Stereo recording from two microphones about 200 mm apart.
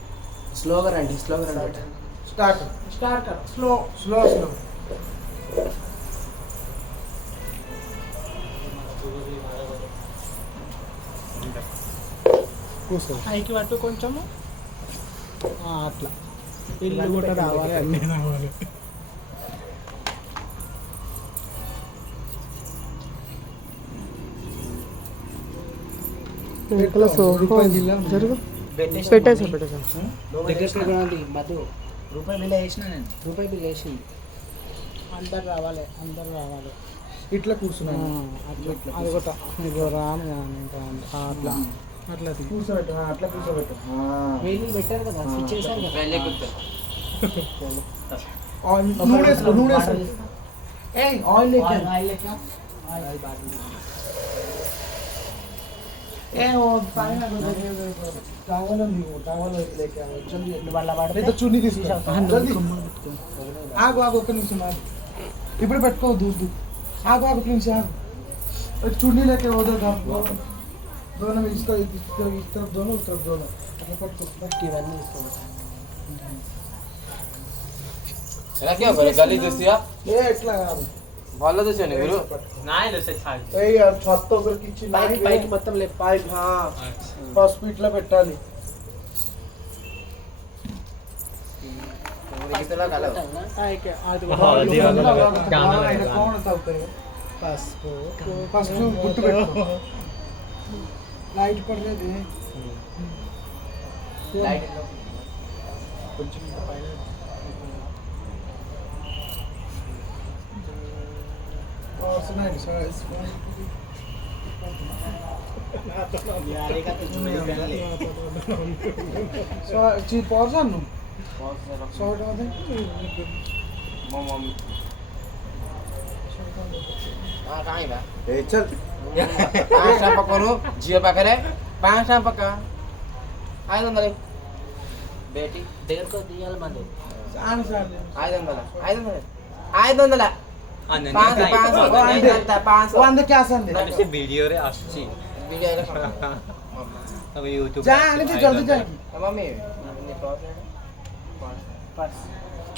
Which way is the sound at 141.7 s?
55° left (ahead or behind).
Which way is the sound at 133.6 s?
20° right (ahead or behind).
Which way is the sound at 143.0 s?
55° left (ahead or behind).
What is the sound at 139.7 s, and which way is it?
A man's voice, 15° right (ahead or behind).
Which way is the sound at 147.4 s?
65° left (ahead or behind).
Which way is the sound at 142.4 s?
15° right (ahead or behind).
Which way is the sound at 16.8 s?
40° left (ahead or behind).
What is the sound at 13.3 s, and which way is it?
Speech, 30° left (ahead or behind).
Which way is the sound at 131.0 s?
20° right (ahead or behind).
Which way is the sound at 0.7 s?
20° right (ahead or behind).